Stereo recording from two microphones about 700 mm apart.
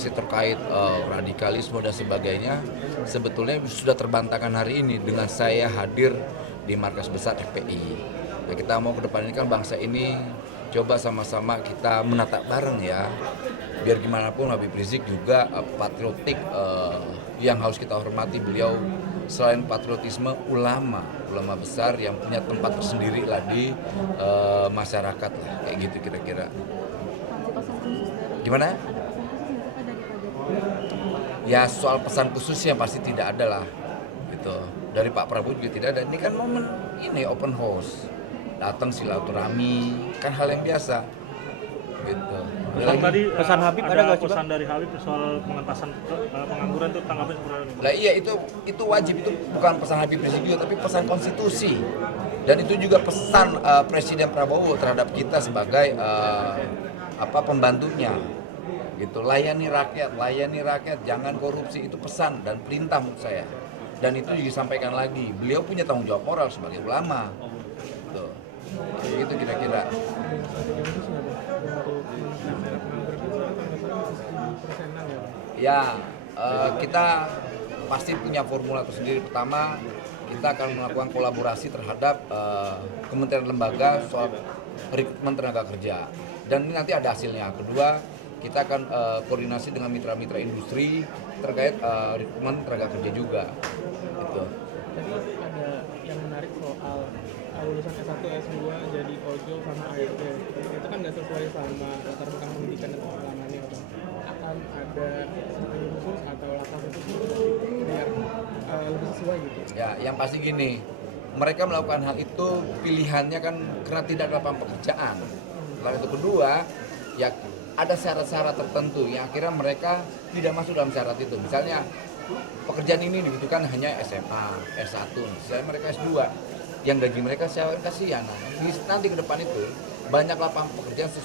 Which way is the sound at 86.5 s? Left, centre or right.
Left.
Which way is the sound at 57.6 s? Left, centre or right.
Left.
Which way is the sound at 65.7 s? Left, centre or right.
Left.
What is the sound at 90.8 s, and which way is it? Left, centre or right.
A man's voice, left.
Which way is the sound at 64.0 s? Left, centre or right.
Left.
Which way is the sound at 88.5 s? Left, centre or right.
Left.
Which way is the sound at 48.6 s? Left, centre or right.
Left.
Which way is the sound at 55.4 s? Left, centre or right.
Left.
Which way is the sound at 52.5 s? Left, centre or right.
Left.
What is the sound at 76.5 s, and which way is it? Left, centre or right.
Speech, left.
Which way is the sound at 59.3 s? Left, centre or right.
Left.